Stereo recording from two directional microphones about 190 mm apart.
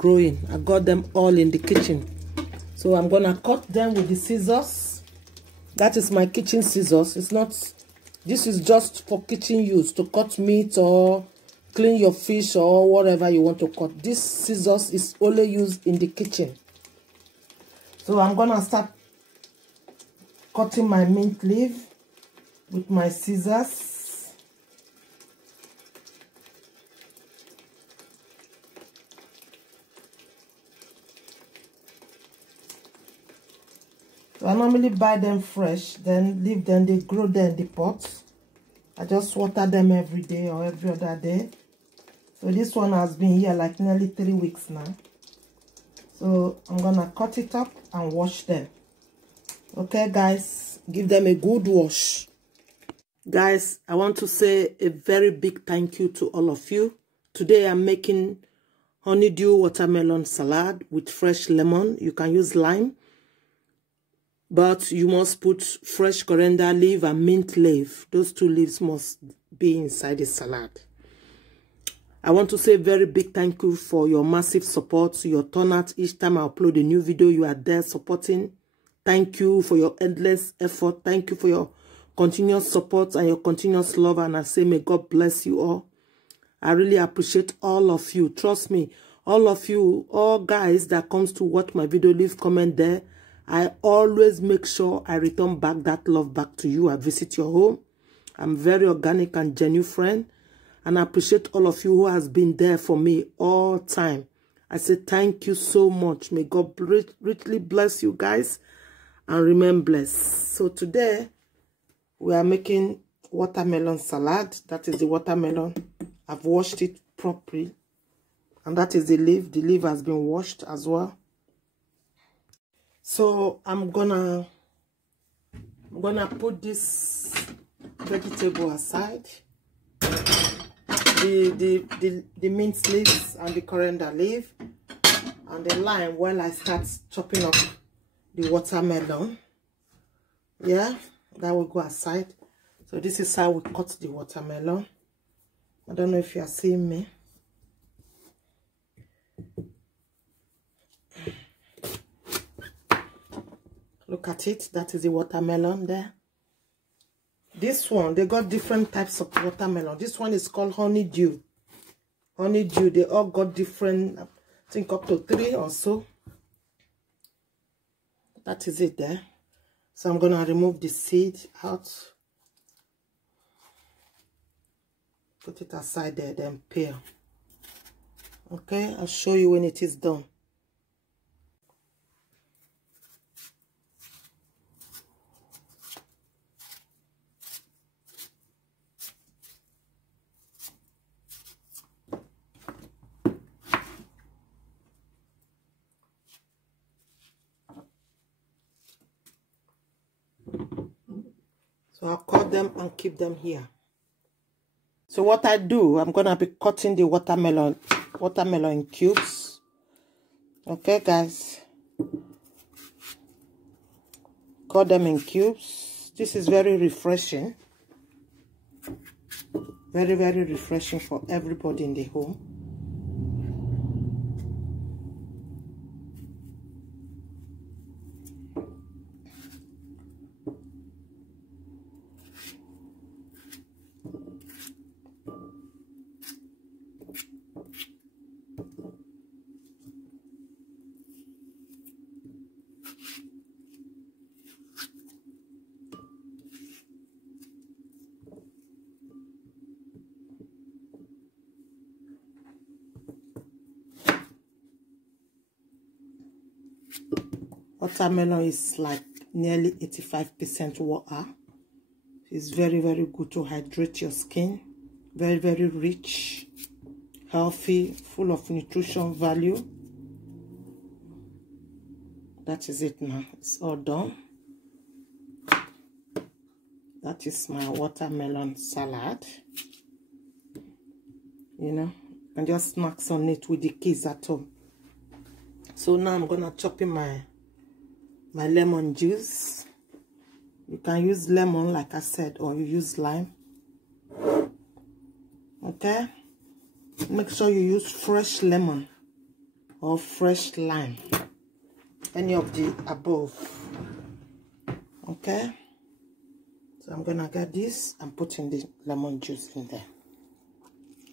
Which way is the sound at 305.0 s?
35° left (ahead or behind).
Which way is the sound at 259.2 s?
35° left (ahead or behind).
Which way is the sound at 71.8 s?
35° right (ahead or behind).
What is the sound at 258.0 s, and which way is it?
Speech, 35° left (ahead or behind).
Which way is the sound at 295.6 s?
40° left (ahead or behind).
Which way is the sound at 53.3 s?
15° right (ahead or behind).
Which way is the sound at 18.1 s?
20° right (ahead or behind).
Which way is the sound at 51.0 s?
35° right (ahead or behind).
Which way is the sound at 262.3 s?
35° left (ahead or behind).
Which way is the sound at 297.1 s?
40° left (ahead or behind).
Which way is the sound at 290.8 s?
35° left (ahead or behind).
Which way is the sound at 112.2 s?
5° left (ahead or behind).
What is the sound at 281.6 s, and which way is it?
Speech, 35° left (ahead or behind).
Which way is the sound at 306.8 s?
50° left (ahead or behind).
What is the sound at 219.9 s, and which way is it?
A man's voice, 30° left (ahead or behind).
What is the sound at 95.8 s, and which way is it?
Speech, 25° right (ahead or behind).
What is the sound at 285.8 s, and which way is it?
Speech, 40° right (ahead or behind).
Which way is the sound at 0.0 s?
25° right (ahead or behind).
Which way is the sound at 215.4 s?
Centre (ahead or behind).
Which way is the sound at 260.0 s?
35° left (ahead or behind).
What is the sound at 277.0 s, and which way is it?
Speech, 35° left (ahead or behind).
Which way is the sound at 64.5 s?
40° right (ahead or behind).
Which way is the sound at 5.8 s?
25° right (ahead or behind).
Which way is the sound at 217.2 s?
20° left (ahead or behind).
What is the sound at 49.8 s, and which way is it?
Speech, 25° right (ahead or behind).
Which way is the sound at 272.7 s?
30° left (ahead or behind).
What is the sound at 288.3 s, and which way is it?
A man's voice, 40° right (ahead or behind).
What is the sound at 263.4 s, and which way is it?
Speech, 35° left (ahead or behind).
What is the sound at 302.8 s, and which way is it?
Speech, 20° right (ahead or behind).